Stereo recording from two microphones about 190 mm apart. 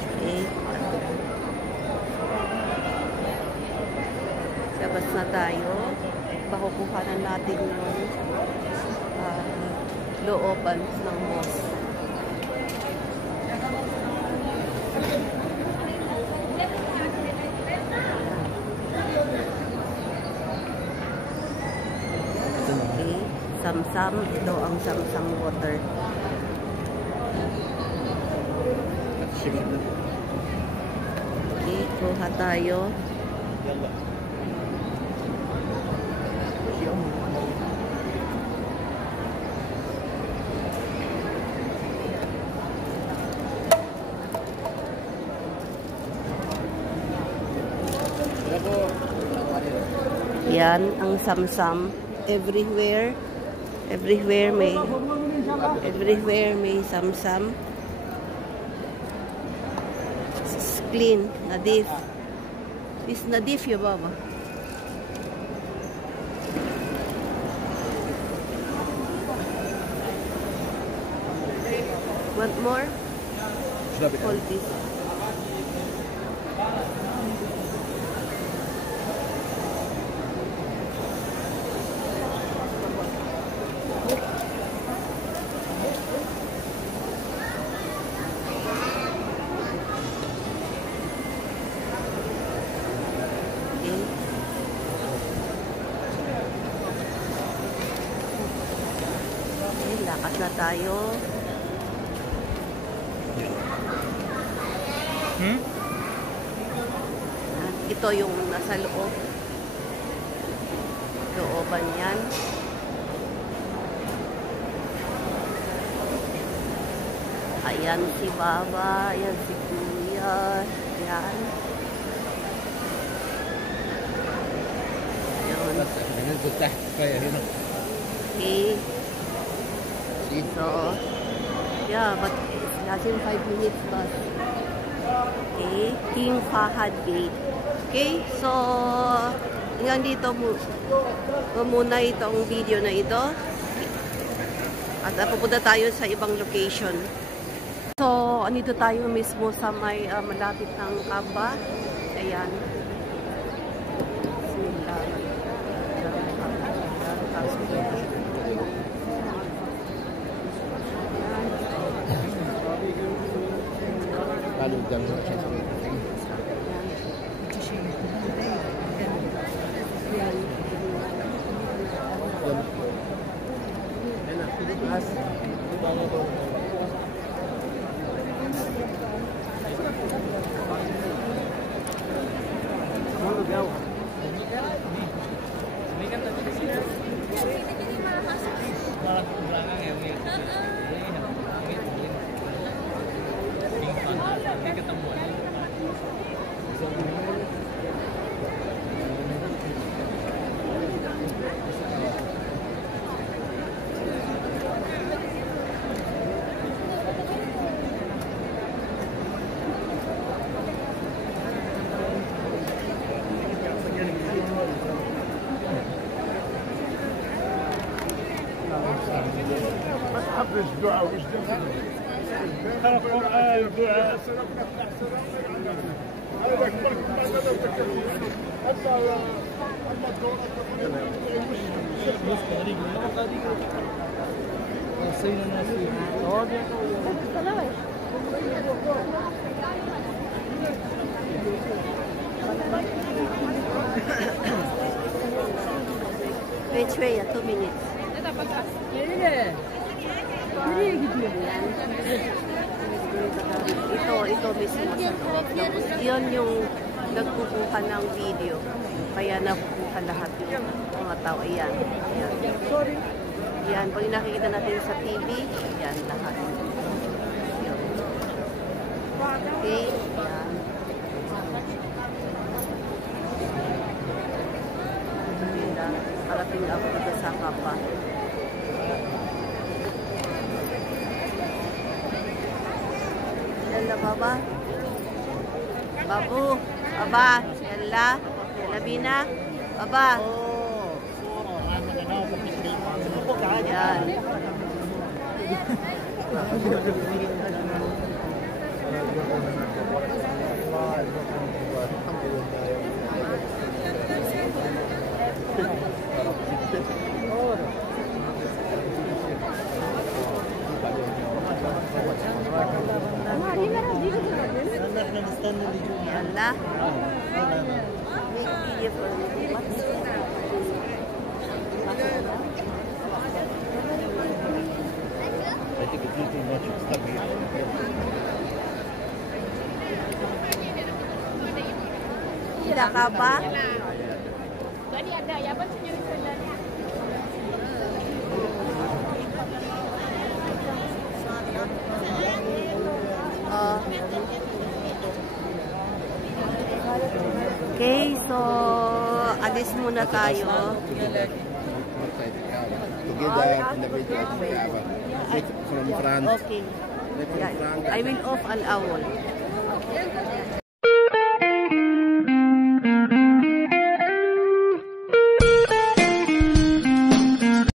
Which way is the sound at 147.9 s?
5° right (ahead or behind).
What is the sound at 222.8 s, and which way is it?
Speech, 50° right (ahead or behind).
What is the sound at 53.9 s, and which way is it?
Speech, 5° left (ahead or behind).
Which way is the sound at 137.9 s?
5° left (ahead or behind).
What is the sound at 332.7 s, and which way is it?
A woman's voice, 10° left (ahead or behind).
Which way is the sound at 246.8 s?
Centre (ahead or behind).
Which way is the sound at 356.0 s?
55° left (ahead or behind).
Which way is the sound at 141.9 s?
Centre (ahead or behind).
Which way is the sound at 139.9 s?
Centre (ahead or behind).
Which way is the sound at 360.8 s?
Centre (ahead or behind).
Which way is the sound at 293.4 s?
30° right (ahead or behind).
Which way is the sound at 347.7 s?
10° left (ahead or behind).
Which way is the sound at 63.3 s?
55° right (ahead or behind).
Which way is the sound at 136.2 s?
10° left (ahead or behind).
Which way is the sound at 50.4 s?
10° right (ahead or behind).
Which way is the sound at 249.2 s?
55° left (ahead or behind).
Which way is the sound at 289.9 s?
Centre (ahead or behind).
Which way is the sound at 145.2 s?
Centre (ahead or behind).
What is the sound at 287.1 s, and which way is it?
Speech, 5° left (ahead or behind).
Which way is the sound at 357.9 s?
10° left (ahead or behind).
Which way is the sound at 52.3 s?
20° right (ahead or behind).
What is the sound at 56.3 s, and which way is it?
Speech, 25° right (ahead or behind).